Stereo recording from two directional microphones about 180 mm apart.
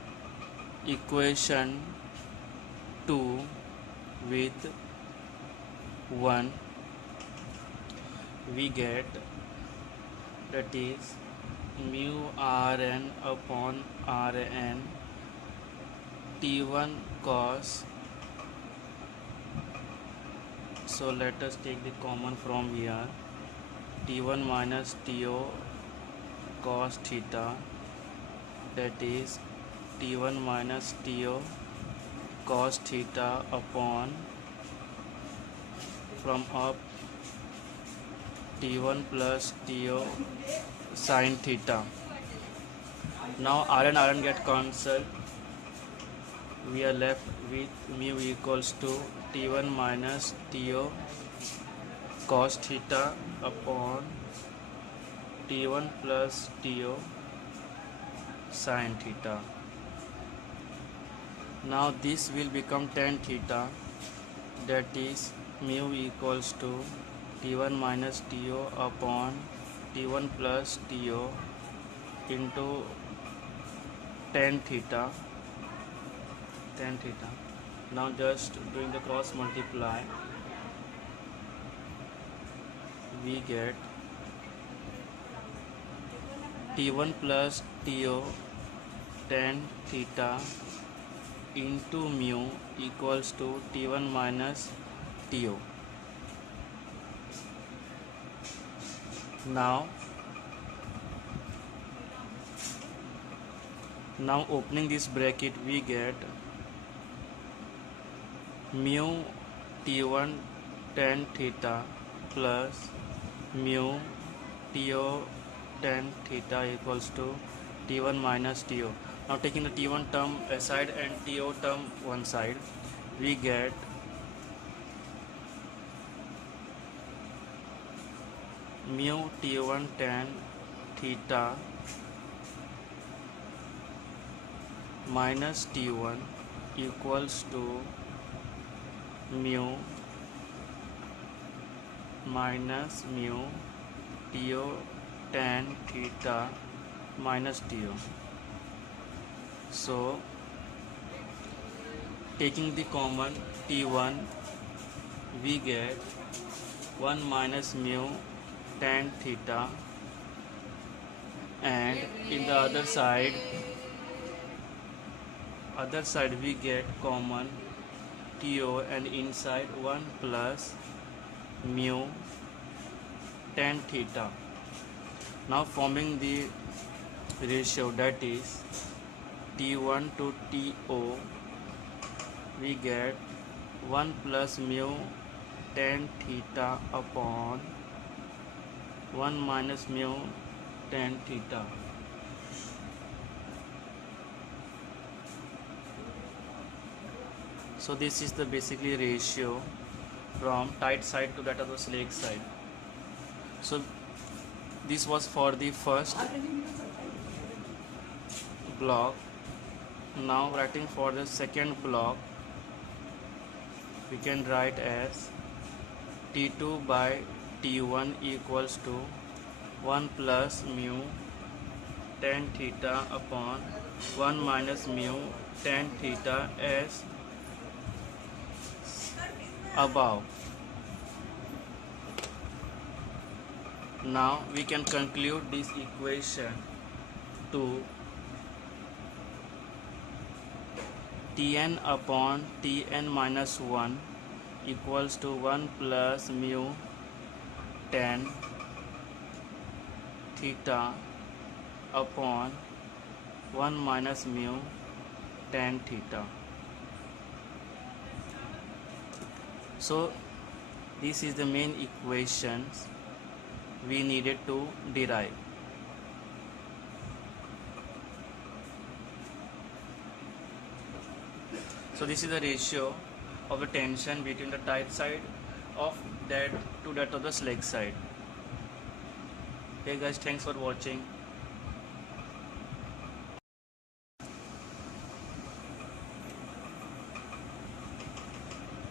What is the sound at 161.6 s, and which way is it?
Speech, 15° left (ahead or behind).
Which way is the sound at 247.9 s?
10° left (ahead or behind).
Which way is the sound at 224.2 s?
5° left (ahead or behind).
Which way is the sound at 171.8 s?
10° left (ahead or behind).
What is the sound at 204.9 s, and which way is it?
Speech, 25° left (ahead or behind).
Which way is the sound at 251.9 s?
15° left (ahead or behind).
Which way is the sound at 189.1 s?
15° left (ahead or behind).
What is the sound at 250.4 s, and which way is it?
Speech, 15° left (ahead or behind).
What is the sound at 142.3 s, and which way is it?
Speech, 15° left (ahead or behind).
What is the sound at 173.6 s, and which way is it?
Speech, 5° left (ahead or behind).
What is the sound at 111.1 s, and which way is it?
A man's voice, 20° left (ahead or behind).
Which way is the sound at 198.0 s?
20° left (ahead or behind).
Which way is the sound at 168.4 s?
10° left (ahead or behind).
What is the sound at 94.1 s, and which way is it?
Speech, 25° left (ahead or behind).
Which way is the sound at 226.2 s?
5° left (ahead or behind).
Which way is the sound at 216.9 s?
20° left (ahead or behind).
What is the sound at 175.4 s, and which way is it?
Speech, 25° left (ahead or behind).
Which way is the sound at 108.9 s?
25° left (ahead or behind).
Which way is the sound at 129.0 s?
15° left (ahead or behind).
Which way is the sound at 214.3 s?
20° left (ahead or behind).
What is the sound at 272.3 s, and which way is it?
Speech, centre (ahead or behind).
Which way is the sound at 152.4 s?
20° left (ahead or behind).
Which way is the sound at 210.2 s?
25° left (ahead or behind).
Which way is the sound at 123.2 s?
20° left (ahead or behind).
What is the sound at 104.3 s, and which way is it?
Speech, 25° left (ahead or behind).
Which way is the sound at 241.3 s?
15° left (ahead or behind).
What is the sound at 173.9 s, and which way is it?
Speech, 20° left (ahead or behind).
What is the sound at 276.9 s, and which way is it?
Speech, centre (ahead or behind).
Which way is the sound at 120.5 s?
5° left (ahead or behind).